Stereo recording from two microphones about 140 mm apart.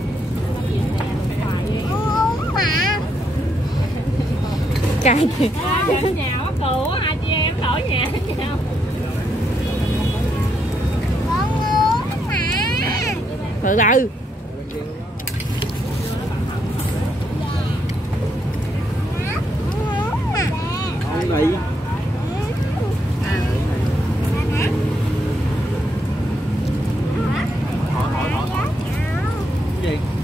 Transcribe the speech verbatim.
Cài kìa. Nhà bắt cừu á, hai chị em đổi nhà với nhau. Từ từ. Không đi.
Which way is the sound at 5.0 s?
55° left (ahead or behind).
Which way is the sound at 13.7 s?
70° left (ahead or behind).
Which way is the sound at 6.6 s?
40° left (ahead or behind).